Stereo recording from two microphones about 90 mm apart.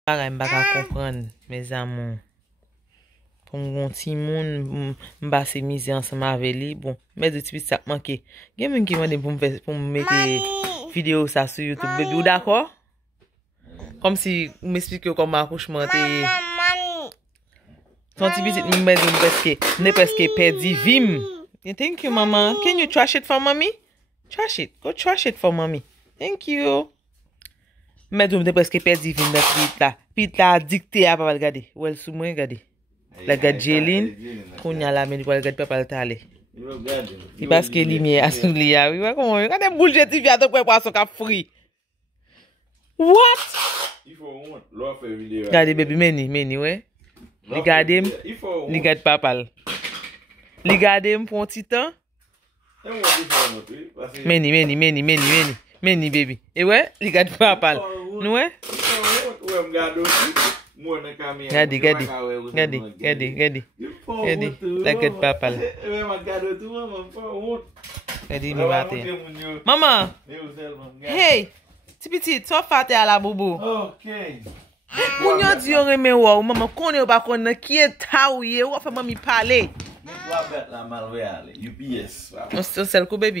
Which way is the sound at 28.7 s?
20° left (ahead or behind).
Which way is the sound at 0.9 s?
5° left (ahead or behind).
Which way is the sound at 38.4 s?
35° left (ahead or behind).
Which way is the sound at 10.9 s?
25° left (ahead or behind).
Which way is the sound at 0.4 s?
10° right (ahead or behind).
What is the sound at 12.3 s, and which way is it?
Speech, 20° left (ahead or behind).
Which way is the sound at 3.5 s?
35° left (ahead or behind).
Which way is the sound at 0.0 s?
10° left (ahead or behind).